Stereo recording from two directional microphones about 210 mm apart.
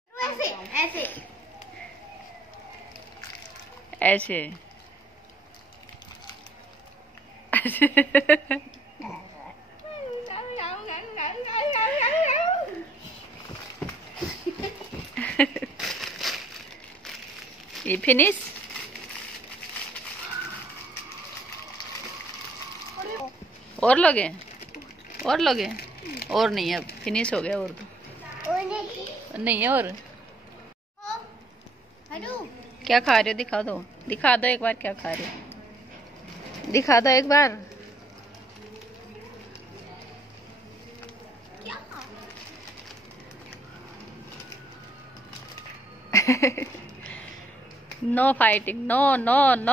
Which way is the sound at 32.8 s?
Centre (ahead or behind).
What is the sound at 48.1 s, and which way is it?
Speech, 10° left (ahead or behind).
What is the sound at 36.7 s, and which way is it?
Speech, 15° left (ahead or behind).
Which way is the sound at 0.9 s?
10° left (ahead or behind).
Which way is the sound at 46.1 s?
15° left (ahead or behind).